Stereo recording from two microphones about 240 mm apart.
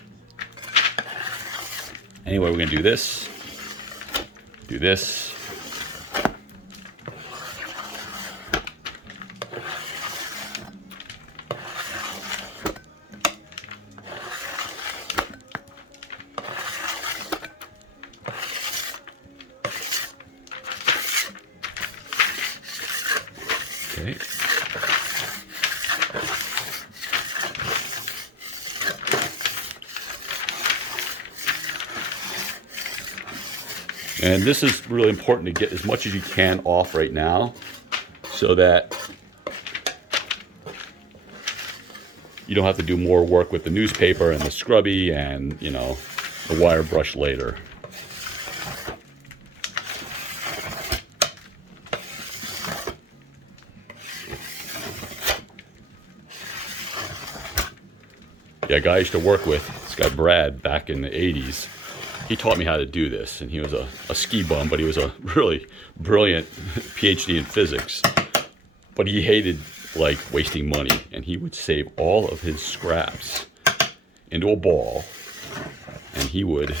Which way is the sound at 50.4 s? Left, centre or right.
Right.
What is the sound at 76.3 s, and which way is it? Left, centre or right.
Speech, centre.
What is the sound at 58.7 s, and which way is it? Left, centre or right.
Speech, centre.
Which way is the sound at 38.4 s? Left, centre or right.
Right.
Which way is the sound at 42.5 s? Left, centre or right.
Centre.